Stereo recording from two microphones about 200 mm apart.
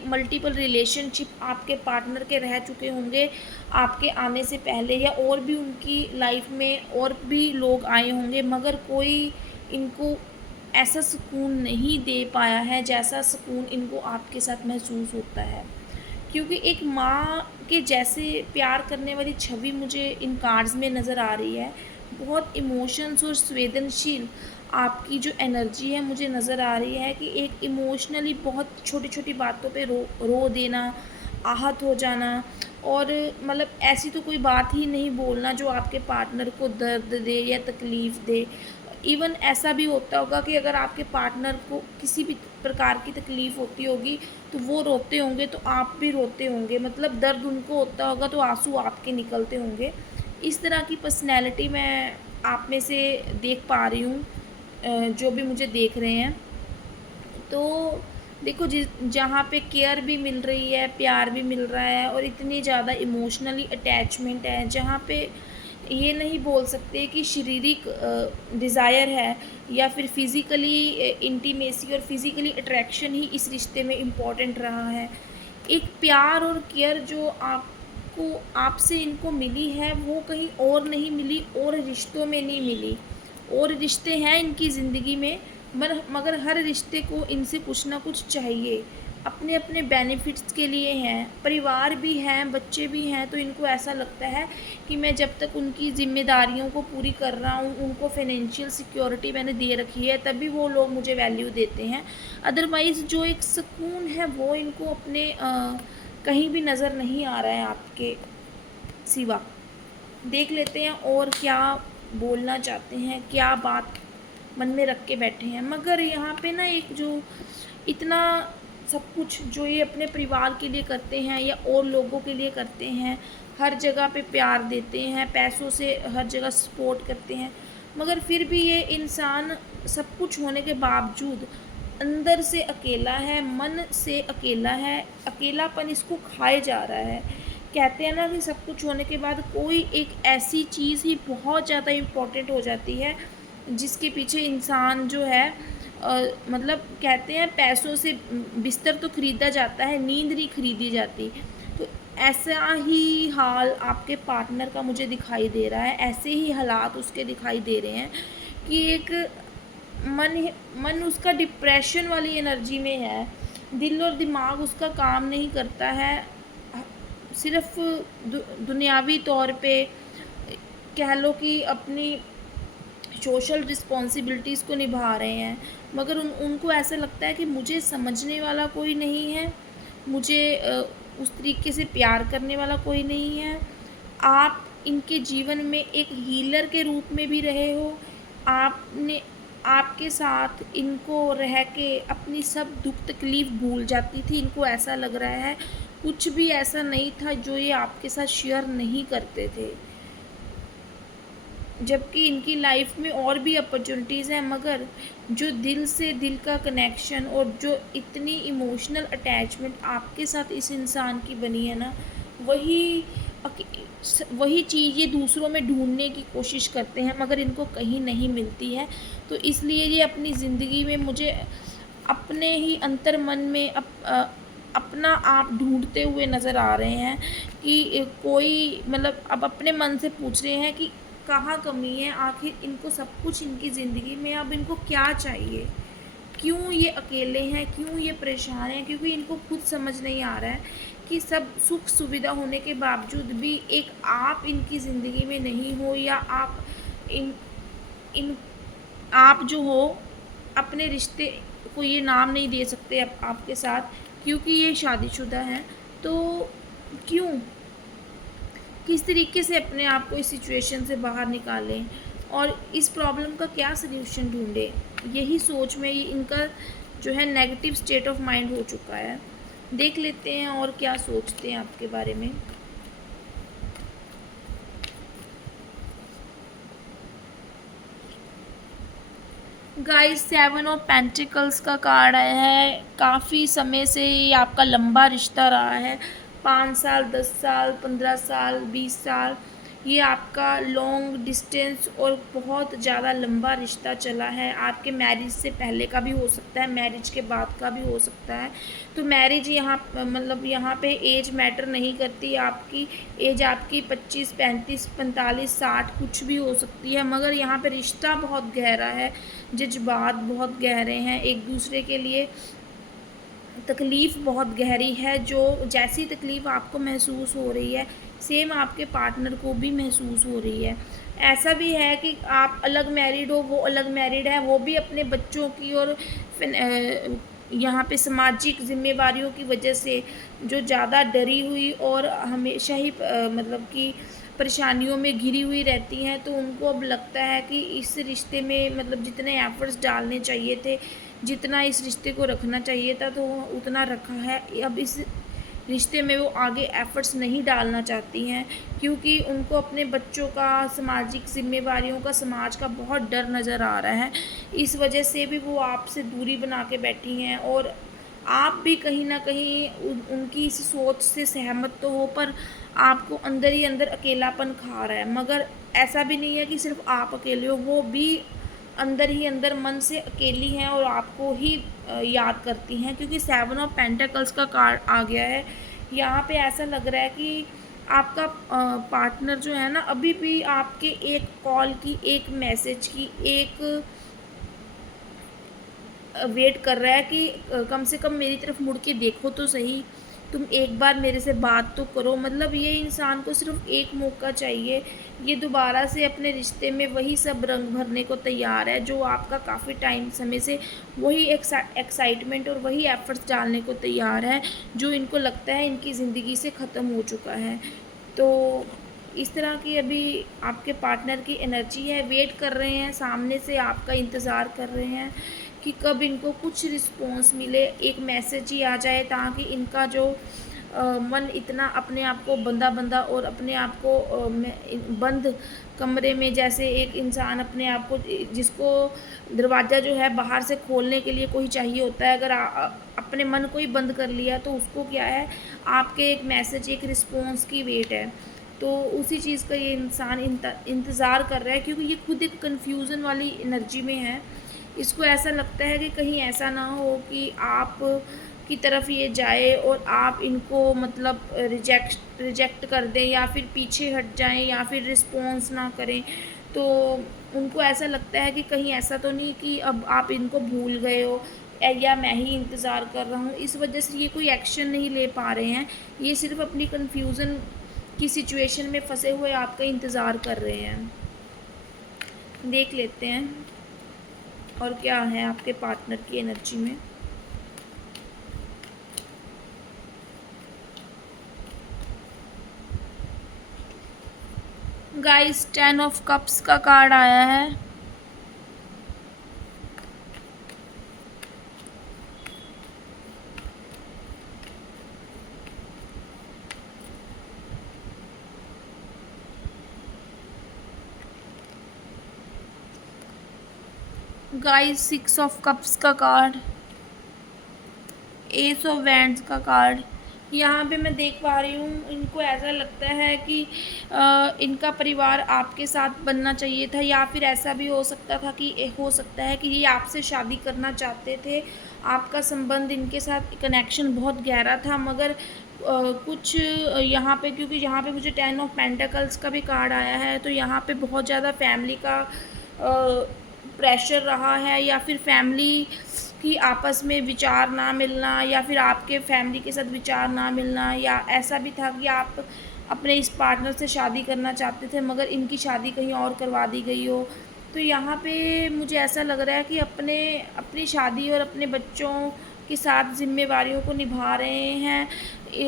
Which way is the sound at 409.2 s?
10° right (ahead or behind).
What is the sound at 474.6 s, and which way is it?
A woman's voice, 10° right (ahead or behind).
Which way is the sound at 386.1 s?
15° right (ahead or behind).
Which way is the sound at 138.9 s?
15° right (ahead or behind).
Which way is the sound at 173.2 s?
15° right (ahead or behind).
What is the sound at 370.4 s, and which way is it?
A woman's voice, 15° right (ahead or behind).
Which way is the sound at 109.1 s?
15° right (ahead or behind).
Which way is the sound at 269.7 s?
15° right (ahead or behind).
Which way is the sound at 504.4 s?
20° right (ahead or behind).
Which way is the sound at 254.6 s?
20° right (ahead or behind).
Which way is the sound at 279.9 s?
15° right (ahead or behind).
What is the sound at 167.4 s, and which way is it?
Speech, 15° right (ahead or behind).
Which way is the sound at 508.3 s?
15° right (ahead or behind).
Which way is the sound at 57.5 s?
15° right (ahead or behind).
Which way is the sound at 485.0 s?
15° right (ahead or behind).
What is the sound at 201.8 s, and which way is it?
A woman's voice, 15° right (ahead or behind).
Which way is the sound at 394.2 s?
15° right (ahead or behind).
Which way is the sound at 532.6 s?
10° right (ahead or behind).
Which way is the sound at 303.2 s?
15° right (ahead or behind).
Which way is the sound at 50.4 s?
20° right (ahead or behind).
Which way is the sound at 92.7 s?
20° right (ahead or behind).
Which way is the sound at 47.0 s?
15° right (ahead or behind).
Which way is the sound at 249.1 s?
20° right (ahead or behind).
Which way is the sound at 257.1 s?
15° right (ahead or behind).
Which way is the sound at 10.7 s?
15° right (ahead or behind).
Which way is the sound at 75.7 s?
20° right (ahead or behind).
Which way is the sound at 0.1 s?
20° right (ahead or behind).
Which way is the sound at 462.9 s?
15° right (ahead or behind).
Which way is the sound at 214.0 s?
20° right (ahead or behind).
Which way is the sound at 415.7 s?
15° right (ahead or behind).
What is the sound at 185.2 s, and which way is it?
A woman's voice, 15° right (ahead or behind).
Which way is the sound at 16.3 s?
15° right (ahead or behind).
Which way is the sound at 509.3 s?
15° right (ahead or behind).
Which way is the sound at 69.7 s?
15° right (ahead or behind).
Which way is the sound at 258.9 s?
20° right (ahead or behind).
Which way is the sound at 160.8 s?
15° right (ahead or behind).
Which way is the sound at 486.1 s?
15° right (ahead or behind).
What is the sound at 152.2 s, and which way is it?
A woman's voice, 15° right (ahead or behind).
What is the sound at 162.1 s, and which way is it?
A woman's voice, 15° right (ahead or behind).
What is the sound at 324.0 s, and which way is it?
A woman's voice, 15° right (ahead or behind).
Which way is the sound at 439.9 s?
10° right (ahead or behind).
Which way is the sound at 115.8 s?
15° right (ahead or behind).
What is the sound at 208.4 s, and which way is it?
A woman's voice, 20° right (ahead or behind).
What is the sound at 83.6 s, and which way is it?
A woman's voice, 20° right (ahead or behind).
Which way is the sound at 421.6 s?
15° right (ahead or behind).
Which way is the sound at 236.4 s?
15° right (ahead or behind).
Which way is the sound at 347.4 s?
15° right (ahead or behind).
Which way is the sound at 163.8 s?
15° right (ahead or behind).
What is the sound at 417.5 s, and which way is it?
A woman's voice, 15° right (ahead or behind).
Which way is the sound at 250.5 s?
15° right (ahead or behind).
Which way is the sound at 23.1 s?
20° right (ahead or behind).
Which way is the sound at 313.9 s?
15° right (ahead or behind).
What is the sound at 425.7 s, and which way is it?
A woman's voice, 15° right (ahead or behind).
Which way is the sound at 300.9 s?
15° right (ahead or behind).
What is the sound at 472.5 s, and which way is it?
A woman's voice, 15° right (ahead or behind).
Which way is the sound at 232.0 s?
15° right (ahead or behind).